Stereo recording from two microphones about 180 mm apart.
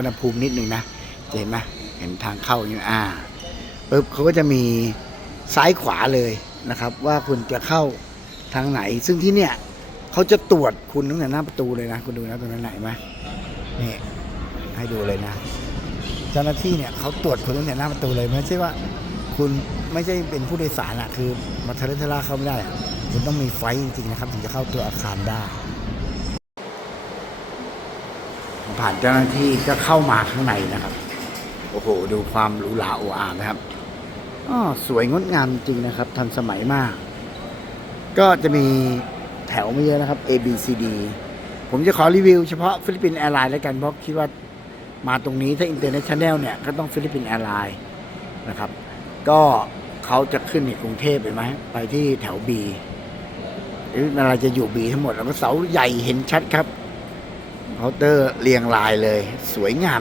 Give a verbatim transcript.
อุณหภูมินิดหนึ่งนะเห็นไหมเห็นทางเข้าอย่างนี้อ่าปึ๊บเขาก็จะมีซ้ายขวาเลยนะครับว่าคุณจะเข้าทางไหนซึ่งที่เนี่ยเขาจะตรวจคุณตั้งแต่หน้าประตูเลยนะคุณดูนะตรงนั้นไหนไหมนี่ให้ดูเลยนะเจ้าหน้าที่เนี่ยเขาตรวจคุณตั้งแต่หน้าประตูเลยไม่ใช่ว่าคุณไม่ใช่เป็นผู้โดยสารอะคือมาทะเลทะลาเข้าไม่ได้อะคุณต้องมีไฟจริงๆนะครับถึงจะเข้าตัวอาคารได้ผ่านเจ้าหน้าที่ก็เข้ามาข้างในนะครับโอ้โหดูความหรูหราโออานะครับอ๋อสวยงดงามจริงนะครับทันสมัยมากก็จะมีแถวไม่เยอะนะครับ A B C D ผมจะขอรีวิวเฉพาะฟิลิปปินส์แอร์ไลน์แล้วกันเพราะคิดว่ามาตรงนี้ถ้า International เนี่ยก็ต้องฟิลิปปินส์แอร์ไลน์นะครับก็เขาจะขึ้นในกรุงเทพเห็นไหมไปที่แถว B หรืออะไรจะอยู่ B ทั้งหมดแล้วก็เสาใหญ่เห็นชัดครับเคาน์เตอร์เรียงรายเลยสวยงาม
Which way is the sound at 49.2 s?
10° left (ahead or behind).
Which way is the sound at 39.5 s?
15° left (ahead or behind).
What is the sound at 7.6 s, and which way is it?
Speech, 5° left (ahead or behind).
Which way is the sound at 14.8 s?
5° left (ahead or behind).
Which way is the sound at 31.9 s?
5° left (ahead or behind).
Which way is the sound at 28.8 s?
10° left (ahead or behind).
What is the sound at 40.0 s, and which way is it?
Speech, 20° left (ahead or behind).